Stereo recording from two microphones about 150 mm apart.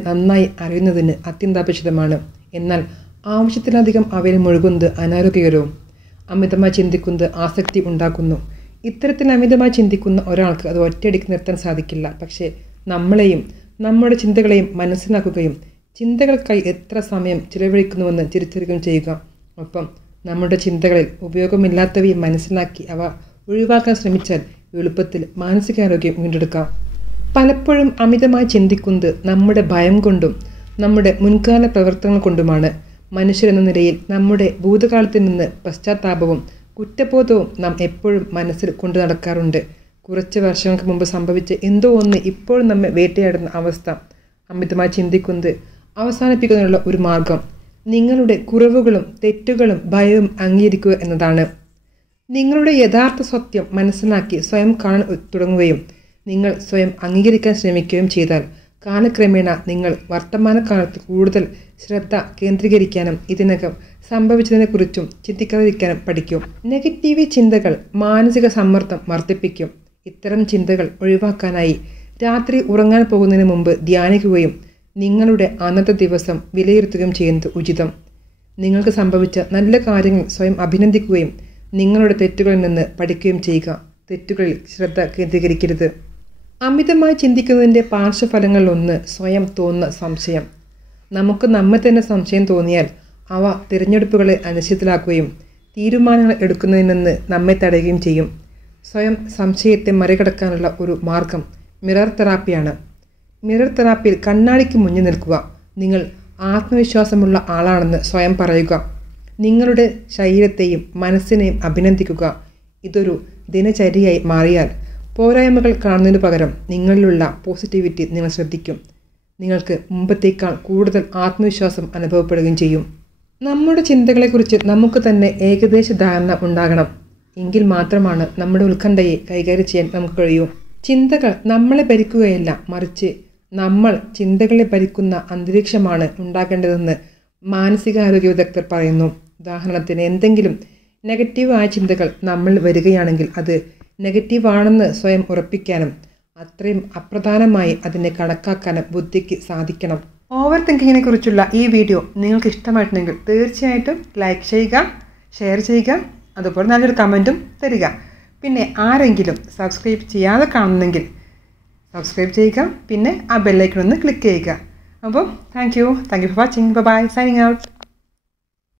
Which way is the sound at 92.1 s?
45° right (ahead or behind).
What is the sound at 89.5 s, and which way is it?
Speech, 35° right (ahead or behind).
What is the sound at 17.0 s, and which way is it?
Speech, 60° right (ahead or behind).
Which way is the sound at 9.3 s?
60° right (ahead or behind).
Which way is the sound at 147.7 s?
40° right (ahead or behind).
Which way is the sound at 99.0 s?
55° right (ahead or behind).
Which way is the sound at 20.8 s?
40° right (ahead or behind).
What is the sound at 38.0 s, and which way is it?
Speech, 50° right (ahead or behind).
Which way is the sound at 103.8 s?
60° right (ahead or behind).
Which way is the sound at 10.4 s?
30° right (ahead or behind).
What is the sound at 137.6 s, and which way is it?
Speech, 40° right (ahead or behind).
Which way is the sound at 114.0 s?
60° right (ahead or behind).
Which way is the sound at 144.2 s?
40° right (ahead or behind).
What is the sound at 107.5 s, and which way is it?
Speech, 60° right (ahead or behind).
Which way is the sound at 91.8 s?
35° right (ahead or behind).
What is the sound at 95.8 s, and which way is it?
A woman's voice, 60° right (ahead or behind).